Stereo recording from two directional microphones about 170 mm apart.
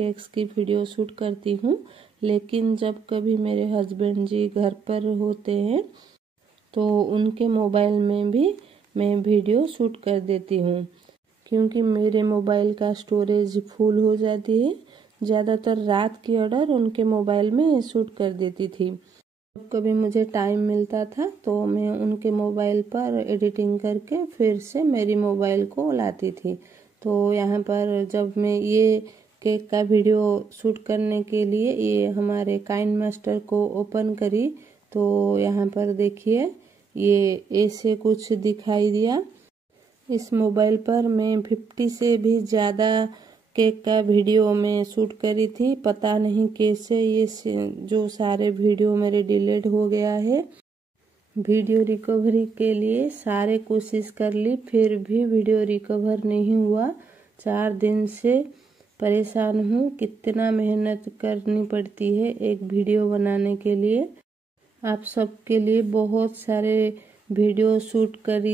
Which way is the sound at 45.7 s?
20° right (ahead or behind).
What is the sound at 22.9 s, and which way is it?
Speech, 15° right (ahead or behind).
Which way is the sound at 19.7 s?
15° right (ahead or behind).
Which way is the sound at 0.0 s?
30° right (ahead or behind).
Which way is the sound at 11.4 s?
25° right (ahead or behind).